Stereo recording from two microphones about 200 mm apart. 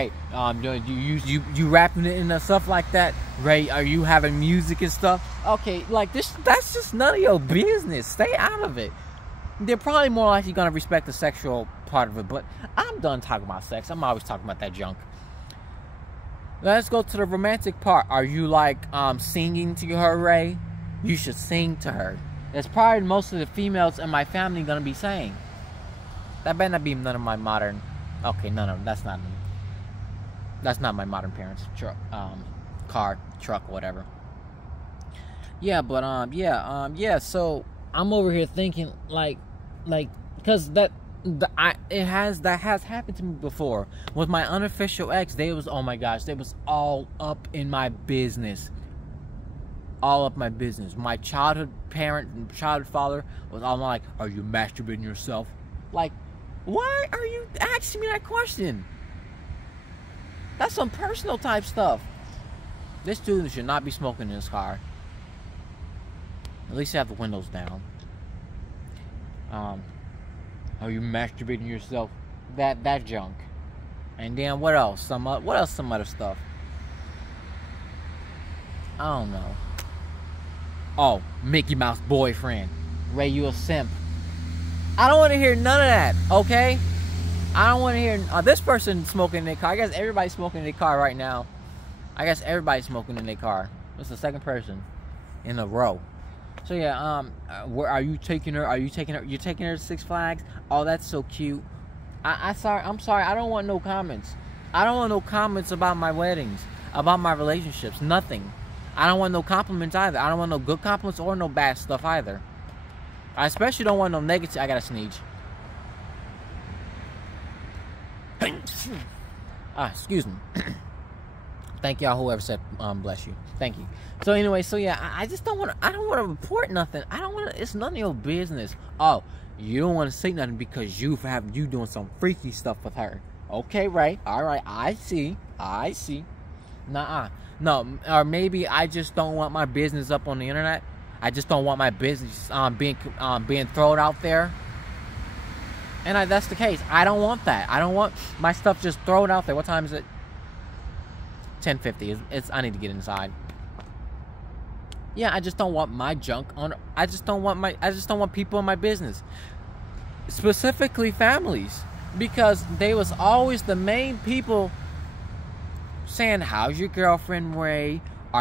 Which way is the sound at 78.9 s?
5° right (ahead or behind).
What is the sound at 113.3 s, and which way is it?
Speech, 5° right (ahead or behind).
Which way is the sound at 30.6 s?
10° right (ahead or behind).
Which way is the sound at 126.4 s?
10° right (ahead or behind).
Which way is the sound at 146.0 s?
Centre (ahead or behind).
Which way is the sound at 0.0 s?
Centre (ahead or behind).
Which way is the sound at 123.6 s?
5° right (ahead or behind).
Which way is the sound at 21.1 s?
10° right (ahead or behind).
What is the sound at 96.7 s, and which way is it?
Speech, centre (ahead or behind).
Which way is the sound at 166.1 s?
5° right (ahead or behind).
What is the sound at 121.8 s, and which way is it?
Speech, 10° right (ahead or behind).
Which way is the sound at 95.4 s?
15° right (ahead or behind).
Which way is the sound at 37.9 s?
25° left (ahead or behind).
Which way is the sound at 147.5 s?
5° right (ahead or behind).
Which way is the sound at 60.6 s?
Centre (ahead or behind).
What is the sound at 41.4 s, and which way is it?
Speech, 10° left (ahead or behind).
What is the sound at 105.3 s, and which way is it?
Speech, 10° right (ahead or behind).